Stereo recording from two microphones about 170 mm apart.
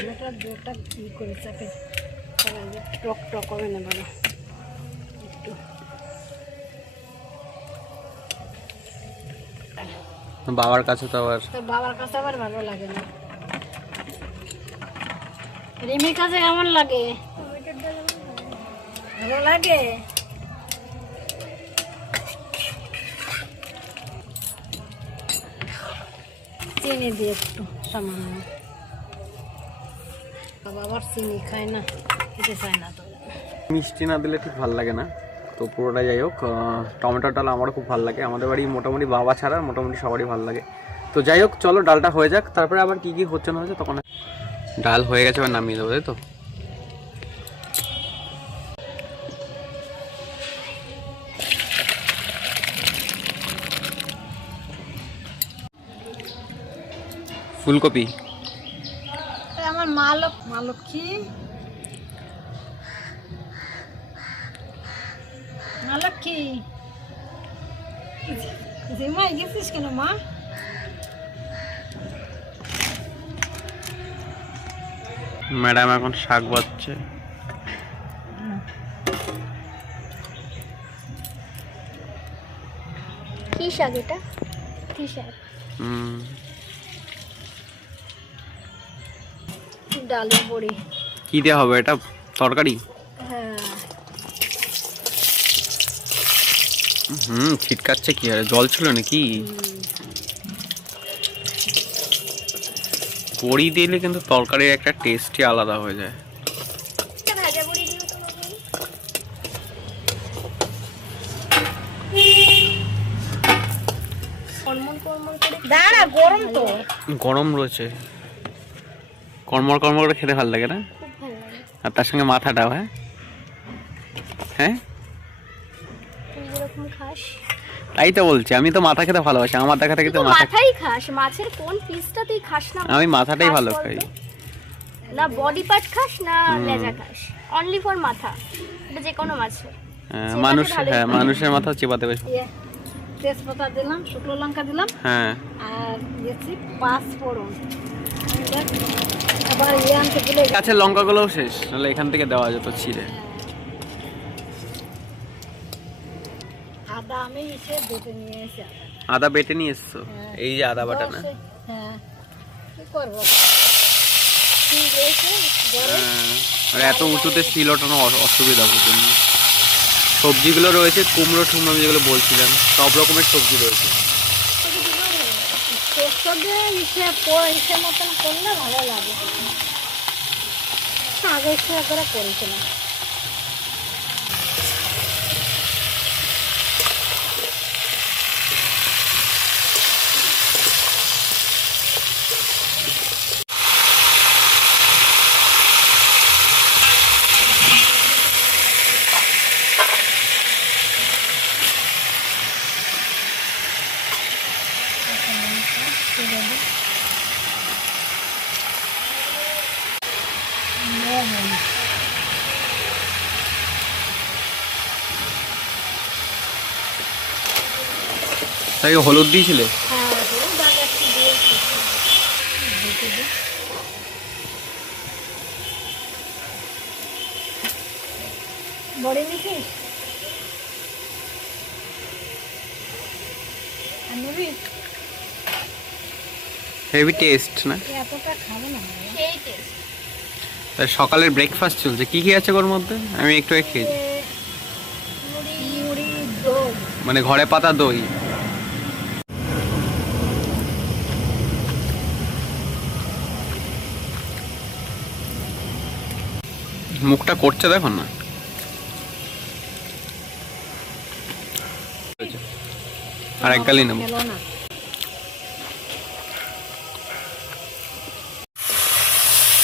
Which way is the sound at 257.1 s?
5° right (ahead or behind).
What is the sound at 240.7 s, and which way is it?
Speech, 10° right (ahead or behind).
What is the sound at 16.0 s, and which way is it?
Speech, 10° left (ahead or behind).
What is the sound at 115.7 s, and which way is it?
Speech, 90° right.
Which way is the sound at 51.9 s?
10° right (ahead or behind).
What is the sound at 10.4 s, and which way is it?
Speech, 25° right (ahead or behind).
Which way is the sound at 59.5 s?
20° right (ahead or behind).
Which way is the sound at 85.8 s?
10° right (ahead or behind).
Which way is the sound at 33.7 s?
15° right (ahead or behind).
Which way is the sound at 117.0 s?
10° right (ahead or behind).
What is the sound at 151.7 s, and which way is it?
Speech, 30° right (ahead or behind).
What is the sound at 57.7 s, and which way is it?
A man's voice, centre (ahead or behind).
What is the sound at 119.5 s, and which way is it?
Speech, 10° right (ahead or behind).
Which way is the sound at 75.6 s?
Centre (ahead or behind).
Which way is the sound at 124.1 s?
45° right (ahead or behind).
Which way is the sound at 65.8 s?
45° right (ahead or behind).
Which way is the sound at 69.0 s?
35° right (ahead or behind).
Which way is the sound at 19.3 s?
65° right (ahead or behind).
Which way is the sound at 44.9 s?
10° right (ahead or behind).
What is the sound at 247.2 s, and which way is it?
Speech, 5° right (ahead or behind).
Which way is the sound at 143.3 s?
5° right (ahead or behind).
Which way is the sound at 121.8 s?
15° right (ahead or behind).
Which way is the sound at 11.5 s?
15° left (ahead or behind).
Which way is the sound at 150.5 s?
15° right (ahead or behind).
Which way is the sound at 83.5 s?
Centre (ahead or behind).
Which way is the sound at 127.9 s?
15° right (ahead or behind).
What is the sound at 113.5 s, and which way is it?
Dishes, 15° right (ahead or behind).